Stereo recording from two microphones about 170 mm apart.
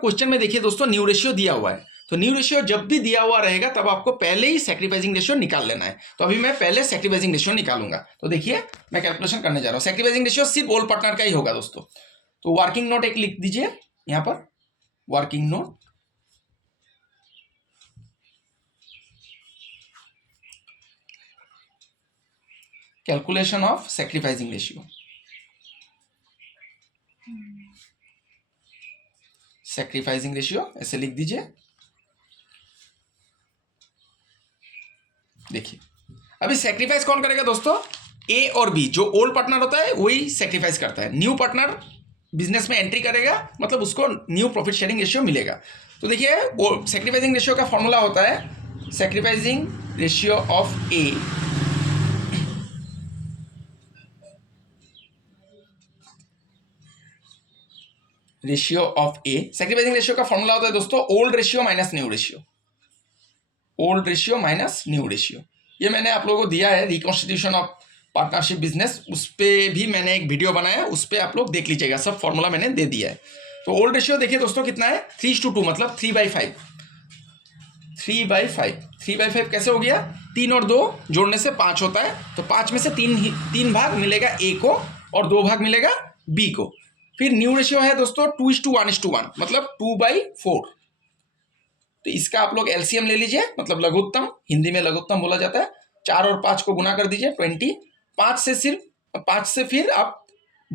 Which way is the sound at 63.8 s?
55° left (ahead or behind).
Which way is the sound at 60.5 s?
60° left (ahead or behind).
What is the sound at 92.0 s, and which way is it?
Speech, 55° left (ahead or behind).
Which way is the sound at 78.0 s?
55° left (ahead or behind).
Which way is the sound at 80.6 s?
50° left (ahead or behind).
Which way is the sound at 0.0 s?
50° left (ahead or behind).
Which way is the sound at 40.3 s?
50° left (ahead or behind).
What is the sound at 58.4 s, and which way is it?
Speech, 60° left (ahead or behind).